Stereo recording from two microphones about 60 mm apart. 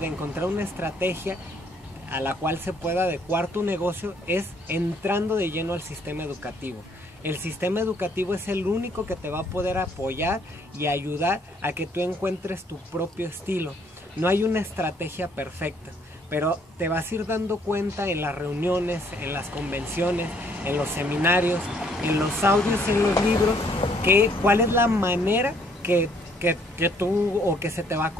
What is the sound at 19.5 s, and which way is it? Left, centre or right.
Speech, right.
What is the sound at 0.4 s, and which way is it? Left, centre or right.
Speech, right.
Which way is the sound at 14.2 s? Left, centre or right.
Right.